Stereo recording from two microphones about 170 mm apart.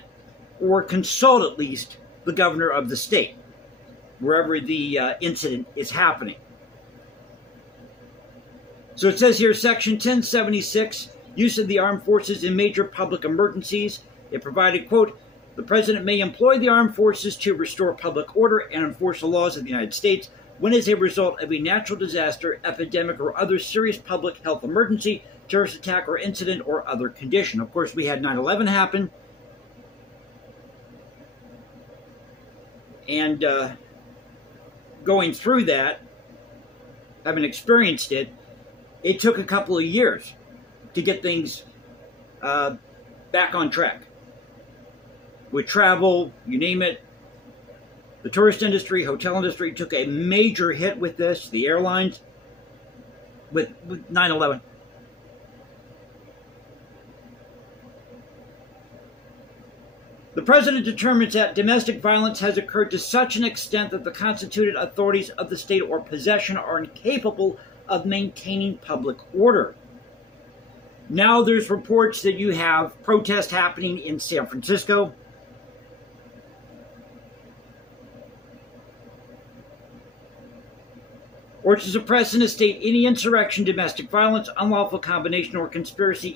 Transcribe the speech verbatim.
or consult at least the governor of the state, wherever the uh, incident is happening. So it says here, Section ten seventy-six, use of the armed forces in major public emergencies. It provided, quote, the President may employ the armed forces to restore public order and enforce the laws of the United States when, as a result of a natural disaster, epidemic, or other serious public health emergency, terrorist attack or incident, or other condition. Of course, we had nine eleven happen. And uh, going through that, having experienced it, it took a couple of years to get things uh, back on track. With travel, you name it. The tourist industry, hotel industry took a major hit with this. The airlines, with, with nine eleven. The President determines that domestic violence has occurred to such an extent that the constituted authorities of the state or possession are incapable of maintaining public order. Now there's reports that you have protests happening in San Francisco. Or to suppress and instate any insurrection, domestic violence, unlawful combination, or conspiracy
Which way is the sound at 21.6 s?
45° left (ahead or behind).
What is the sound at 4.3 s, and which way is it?
Speech, 40° left (ahead or behind).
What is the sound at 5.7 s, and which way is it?
Speech, 20° left (ahead or behind).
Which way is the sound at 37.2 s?
30° left (ahead or behind).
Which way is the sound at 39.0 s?
25° left (ahead or behind).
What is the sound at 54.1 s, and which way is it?
A man's voice, 15° left (ahead or behind).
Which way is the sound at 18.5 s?
30° left (ahead or behind).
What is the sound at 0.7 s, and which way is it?
Speech, 35° left (ahead or behind).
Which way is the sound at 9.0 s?
35° left (ahead or behind).